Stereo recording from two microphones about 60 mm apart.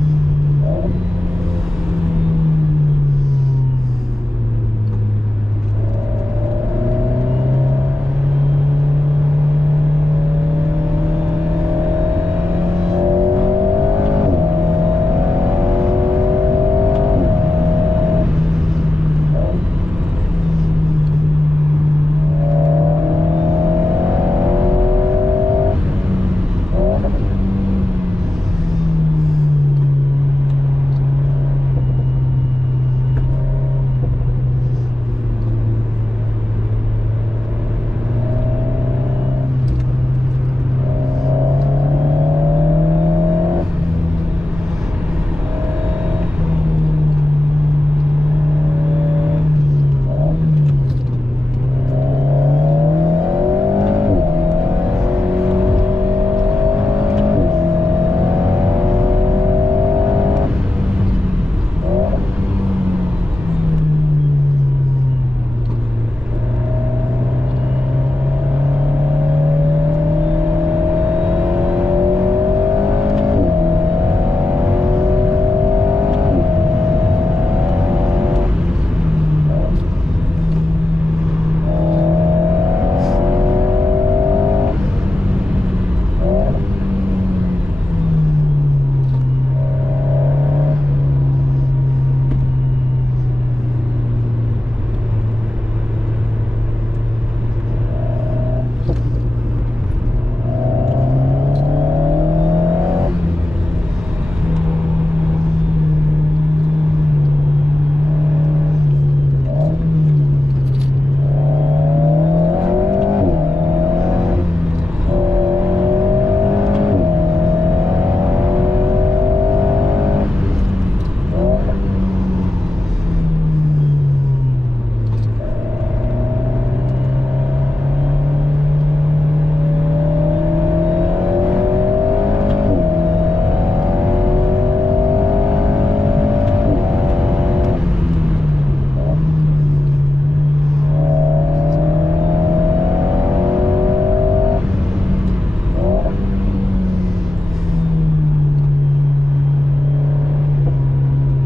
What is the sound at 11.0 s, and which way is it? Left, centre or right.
Vehicle, right.